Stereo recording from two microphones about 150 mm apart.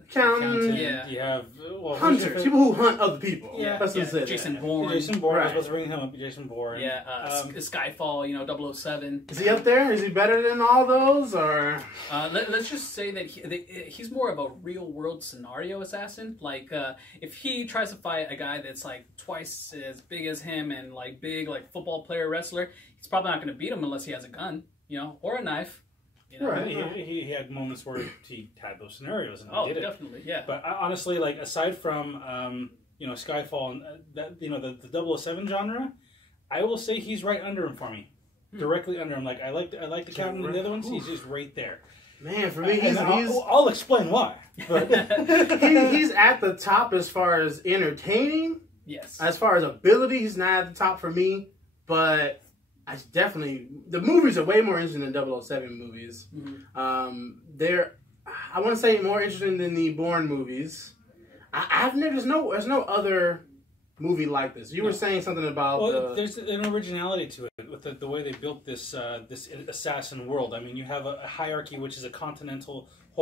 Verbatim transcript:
Accountant, yeah. You have well, hunters, people who hunt other people. Yeah, that's yeah. what it Jason that. Bourne. Jason Bourne. Right. I was supposed to bring him up. Jason Bourne. Yeah, uh, um, Skyfall. You know, double oh seven. Is he up there? Is he better than all those, or? Uh, let, let's just say that he, they, he's more of a real-world scenario assassin. Like, uh, if he tries to fight a guy that's like twice as big as him and like big, like football player, wrestler, he's probably not going to beat him unless he has a gun, you know, or a knife. You know, right. He, he, he had moments where he had those scenarios, and he oh, did it. definitely, yeah. But I, honestly, like aside from um, you know Skyfall and uh, that you know the, the double oh seven genre, I will say he's right under him for me, hmm. directly under him. Like I like the, I like the Captain and the other ones. He's just right there. Man, for me, he's, I'll, he's I'll explain why. But he, he's at the top as far as entertaining. Yes. As far as ability, he's not at the top for me, but. I definitely the movies are way more interesting than double oh seven movies. Mm-hmm. Um, they're I want to say more interesting than the Bourne movies. I, I've never there's no there's no other movie like this. You no. were saying something about well, the, there's an originality to it with the, the way they built this uh, this assassin world. I mean, you have a, a hierarchy which is a continental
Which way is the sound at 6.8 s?
10° left (ahead or behind).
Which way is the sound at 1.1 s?
30° left (ahead or behind).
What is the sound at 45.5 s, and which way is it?
Speech, 20° right (ahead or behind).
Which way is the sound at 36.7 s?
35° left (ahead or behind).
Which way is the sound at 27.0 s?
30° left (ahead or behind).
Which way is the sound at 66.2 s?
35° left (ahead or behind).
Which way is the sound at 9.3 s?
20° right (ahead or behind).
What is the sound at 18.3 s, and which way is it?
Speech, 10° left (ahead or behind).